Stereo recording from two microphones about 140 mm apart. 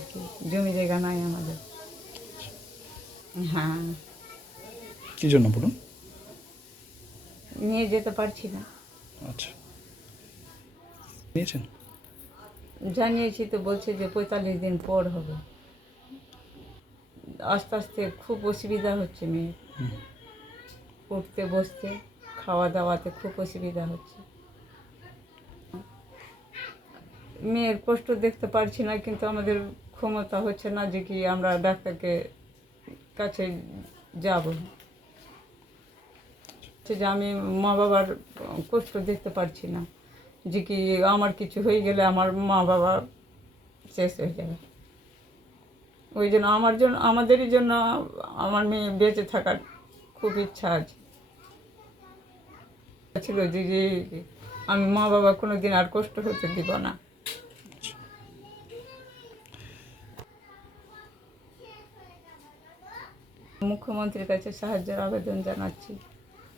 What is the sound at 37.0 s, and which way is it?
Speech, 40° right (ahead or behind).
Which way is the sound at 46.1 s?
35° right (ahead or behind).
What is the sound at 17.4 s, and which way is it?
Speech, 35° right (ahead or behind).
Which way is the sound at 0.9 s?
30° right (ahead or behind).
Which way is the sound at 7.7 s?
35° right (ahead or behind).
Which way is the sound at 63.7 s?
15° right (ahead or behind).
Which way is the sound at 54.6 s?
30° right (ahead or behind).